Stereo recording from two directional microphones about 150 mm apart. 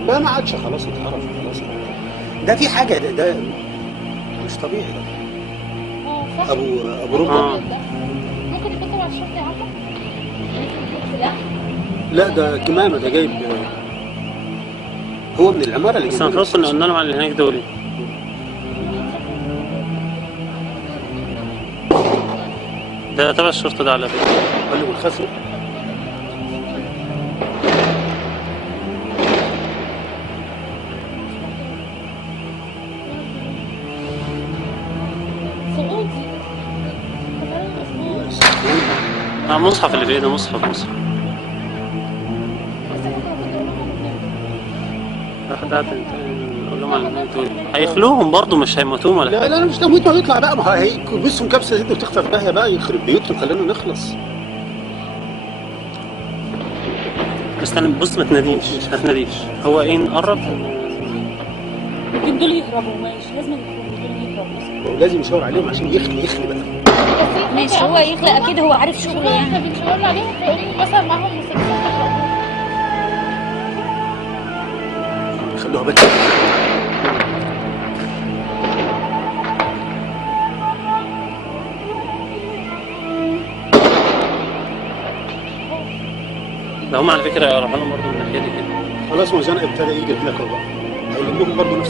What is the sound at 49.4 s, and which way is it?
Speech, 30° right (ahead or behind).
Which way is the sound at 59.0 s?
5° right (ahead or behind).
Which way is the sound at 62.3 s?
40° left (ahead or behind).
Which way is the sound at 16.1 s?
15° right (ahead or behind).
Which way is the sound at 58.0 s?
15° right (ahead or behind).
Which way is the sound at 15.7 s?
25° right (ahead or behind).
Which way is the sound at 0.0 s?
20° right (ahead or behind).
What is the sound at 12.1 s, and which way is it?
A man's voice, 25° right (ahead or behind).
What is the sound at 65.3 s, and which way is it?
Speech, 25° right (ahead or behind).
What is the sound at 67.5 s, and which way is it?
A woman's voice, 50° left (ahead or behind).